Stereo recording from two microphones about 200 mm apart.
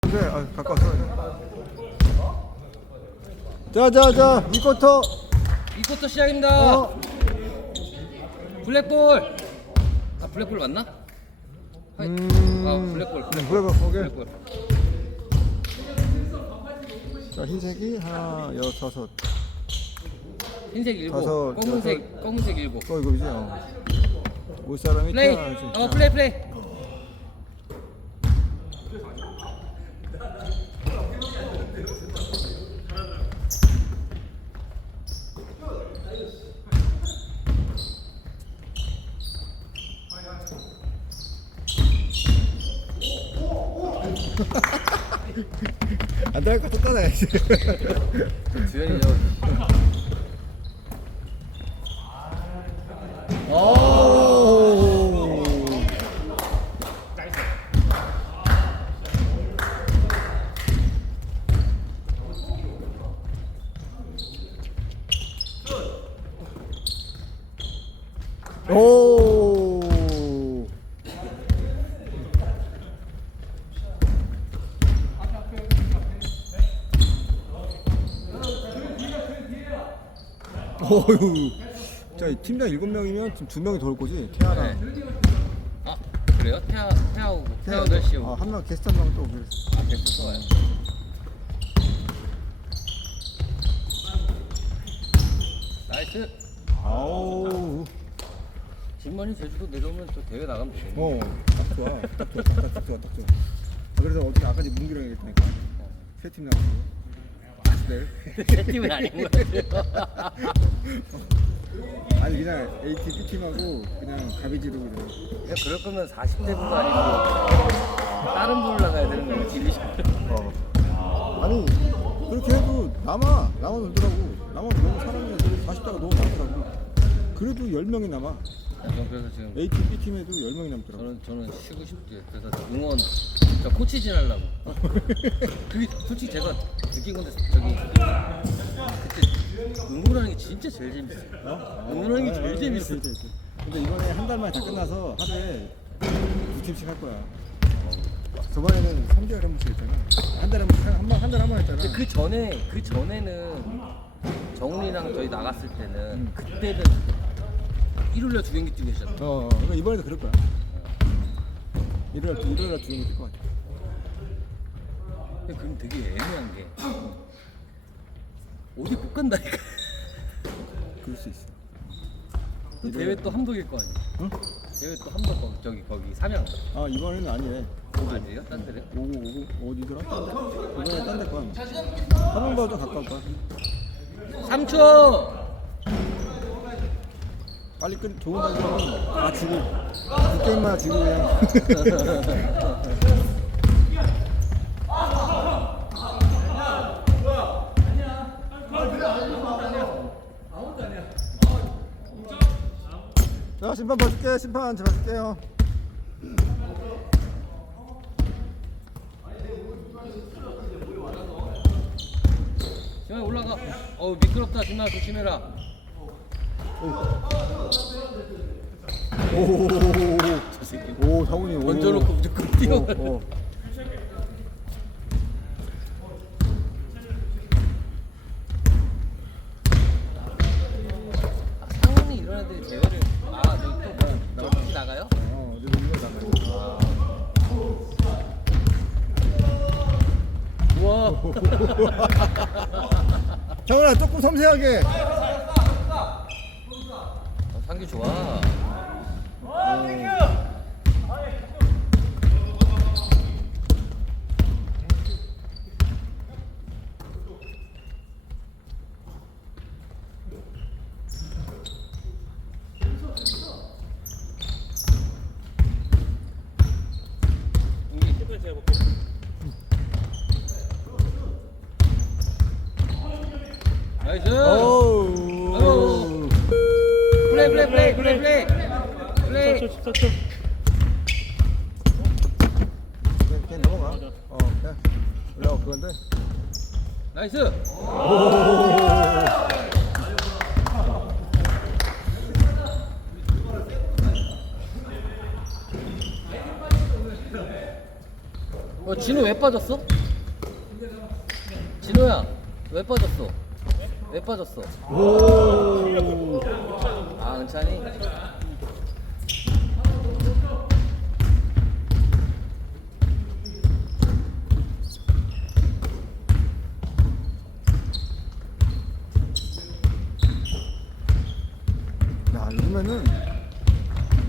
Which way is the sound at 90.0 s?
15° right (ahead or behind).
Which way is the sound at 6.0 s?
65° left (ahead or behind).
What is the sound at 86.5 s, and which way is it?
Speech, 65° left (ahead or behind).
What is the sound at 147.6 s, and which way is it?
Basketball bounce, centre (ahead or behind).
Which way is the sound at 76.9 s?
40° left (ahead or behind).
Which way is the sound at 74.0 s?
65° left (ahead or behind).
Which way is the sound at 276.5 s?
30° left (ahead or behind).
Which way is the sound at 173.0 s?
65° left (ahead or behind).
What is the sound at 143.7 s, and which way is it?
Speech, 30° left (ahead or behind).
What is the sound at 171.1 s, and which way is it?
Speech, 30° left (ahead or behind).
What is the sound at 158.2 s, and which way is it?
Speech, 70° left (ahead or behind).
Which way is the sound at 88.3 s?
20° left (ahead or behind).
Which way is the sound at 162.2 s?
30° left (ahead or behind).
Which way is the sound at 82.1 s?
60° right (ahead or behind).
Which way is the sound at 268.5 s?
30° right (ahead or behind).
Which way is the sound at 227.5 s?
65° left (ahead or behind).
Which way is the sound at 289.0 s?
5° left (ahead or behind).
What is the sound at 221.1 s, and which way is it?
Speech, 20° left (ahead or behind).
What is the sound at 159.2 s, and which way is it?
Speech, 25° left (ahead or behind).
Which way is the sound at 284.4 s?
5° right (ahead or behind).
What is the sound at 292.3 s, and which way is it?
Basketball bounce, 60° left (ahead or behind).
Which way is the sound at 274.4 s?
30° left (ahead or behind).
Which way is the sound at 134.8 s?
30° left (ahead or behind).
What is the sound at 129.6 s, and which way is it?
Speech, 30° left (ahead or behind).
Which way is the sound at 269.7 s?
25° left (ahead or behind).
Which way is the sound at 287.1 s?
65° left (ahead or behind).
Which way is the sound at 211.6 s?
20° left (ahead or behind).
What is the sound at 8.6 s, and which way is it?
A man's voice, 65° left (ahead or behind).